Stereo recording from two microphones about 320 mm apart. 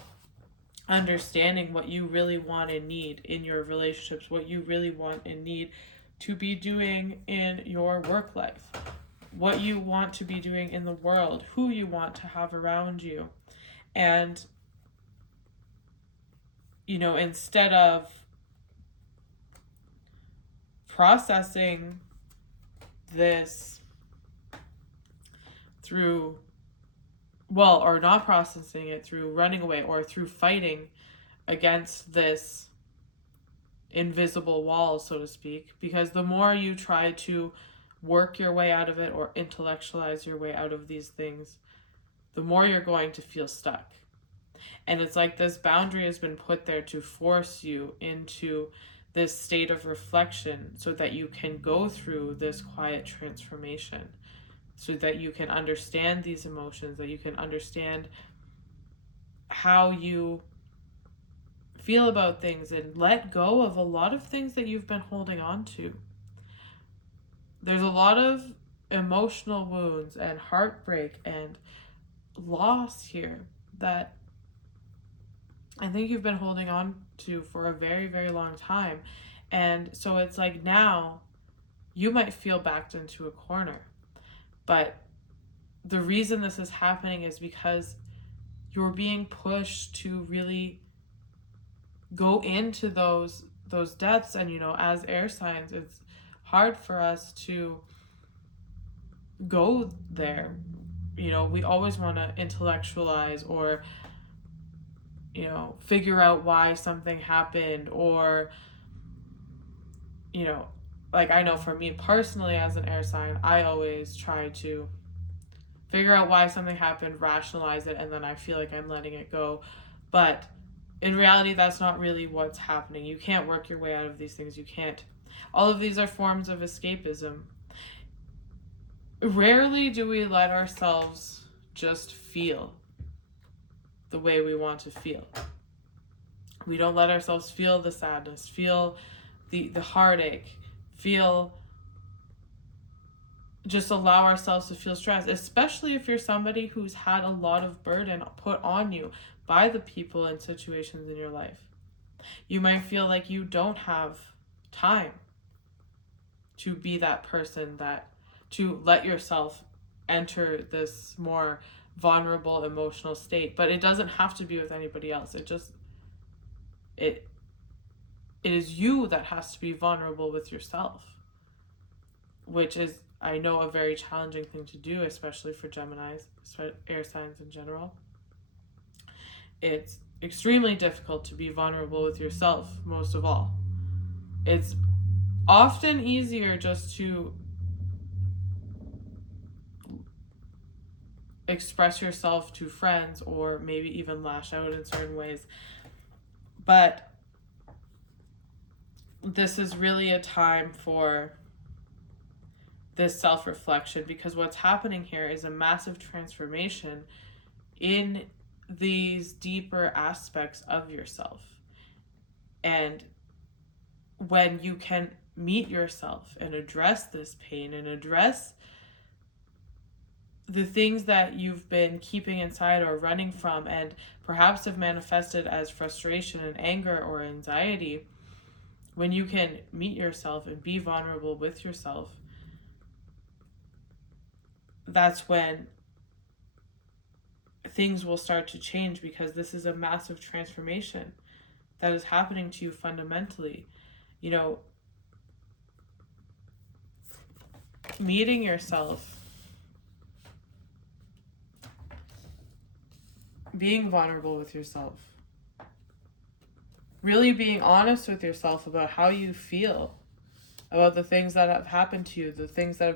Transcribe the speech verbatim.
understanding what you really want and need in your relationships, what you really want and need to be doing in your work life, what you want to be doing in the world, who you want to have around you. And, you know, instead of processing this through, well, or not processing it through running away or through fighting against this invisible wall, so to speak, because the more you try to work your way out of it or intellectualize your way out of these things, the more you're going to feel stuck. And it's like this boundary has been put there to force you into this state of reflection so that you can go through this quiet transformation, so that you can understand these emotions, that you can understand how you feel about things and let go of a lot of things that you've been holding on to. There's a lot of emotional wounds and heartbreak and loss here that I think you've been holding on to for a very, very long time. And so it's like now you might feel backed into a corner. But the reason this is happening is because you're being pushed to really go into those those depths. And, you know, as air signs, it's hard for us to go there. You know, we always want to intellectualize or, you know, figure out why something happened, or, you know, like I know for me personally as an air sign, I always try to figure out why something happened, rationalize it, and then I feel like I'm letting it go. But in reality, that's not really what's happening. You can't work your way out of these things. You can't. All of these are forms of escapism. Rarely do we let ourselves just feel the way we want to feel. We don't let ourselves feel the sadness, feel the, the heartache, feel, just allow ourselves to feel stress, especially if you're somebody who's had a lot of burden put on you by the people and situations in your life. You might feel like you don't have time to be that person, that to let yourself enter this more vulnerable emotional state. But it doesn't have to be with anybody else. It just it it is you that has to be vulnerable with yourself, which is, I know, a very challenging thing to do, especially for Geminis, air signs in general. It's extremely difficult to be vulnerable with yourself, most of all. It's often easier just to express yourself to friends or maybe even lash out in certain ways. But this is really a time for this self-reflection, because what's happening here is a massive transformation in these deeper aspects of yourself. And when you can meet yourself and address this pain and address the things that you've been keeping inside or running from, and perhaps have manifested as frustration and anger or anxiety, when you can meet yourself and be vulnerable with yourself, that's when things will start to change, because this is a massive transformation that is happening to you fundamentally. You know, meeting yourself, being vulnerable with yourself, really being honest with yourself about how you feel about the things that have happened to you, the things that have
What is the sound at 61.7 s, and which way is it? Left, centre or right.
Speech, centre.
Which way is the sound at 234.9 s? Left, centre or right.
Centre.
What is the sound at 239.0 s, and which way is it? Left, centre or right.
Speech, centre.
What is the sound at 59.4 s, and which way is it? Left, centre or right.
Speech, centre.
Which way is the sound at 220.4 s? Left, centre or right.
Centre.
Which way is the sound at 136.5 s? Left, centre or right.
Centre.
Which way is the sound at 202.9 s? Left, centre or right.
Centre.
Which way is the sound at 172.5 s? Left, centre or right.
Centre.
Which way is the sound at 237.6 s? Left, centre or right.
Left.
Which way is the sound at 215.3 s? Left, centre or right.
Centre.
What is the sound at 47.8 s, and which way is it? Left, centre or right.
Speech, centre.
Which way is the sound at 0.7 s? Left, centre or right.
Centre.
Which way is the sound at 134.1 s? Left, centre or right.
Centre.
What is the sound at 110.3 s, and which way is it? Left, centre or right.
Speech, centre.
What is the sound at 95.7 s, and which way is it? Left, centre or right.
Speech, centre.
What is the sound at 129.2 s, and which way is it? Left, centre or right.
Speech, centre.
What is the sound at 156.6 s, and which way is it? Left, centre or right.
Speech, centre.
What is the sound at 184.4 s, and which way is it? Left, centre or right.
Speech, centre.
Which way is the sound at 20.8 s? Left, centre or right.
Centre.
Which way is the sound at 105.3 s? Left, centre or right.
Centre.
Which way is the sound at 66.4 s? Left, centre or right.
Centre.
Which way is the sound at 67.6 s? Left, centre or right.
Centre.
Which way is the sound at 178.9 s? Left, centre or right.
Centre.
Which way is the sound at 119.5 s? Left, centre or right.
Centre.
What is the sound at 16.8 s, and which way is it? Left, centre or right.
Speech, centre.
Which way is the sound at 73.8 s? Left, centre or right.
Centre.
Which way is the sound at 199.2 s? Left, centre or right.
Centre.